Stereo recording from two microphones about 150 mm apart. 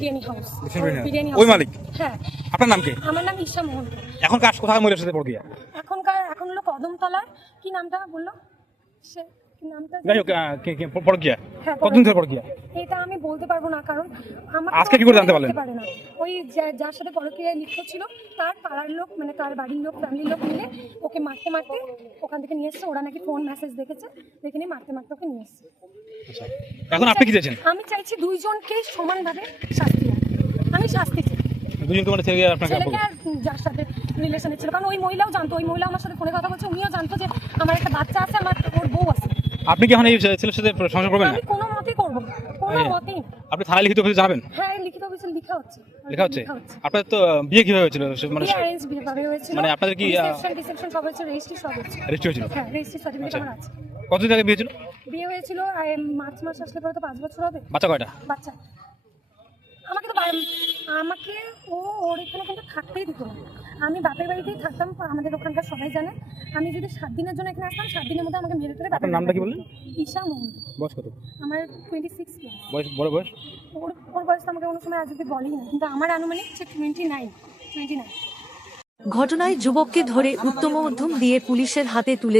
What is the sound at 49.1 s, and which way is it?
Speech, 20° right (ahead or behind).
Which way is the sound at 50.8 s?
15° right (ahead or behind).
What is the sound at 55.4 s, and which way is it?
Speech, 20° right (ahead or behind).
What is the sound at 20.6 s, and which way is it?
Speech, 25° right (ahead or behind).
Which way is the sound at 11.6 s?
15° right (ahead or behind).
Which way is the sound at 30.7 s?
20° right (ahead or behind).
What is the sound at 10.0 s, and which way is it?
Speech, 10° right (ahead or behind).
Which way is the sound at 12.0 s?
25° right (ahead or behind).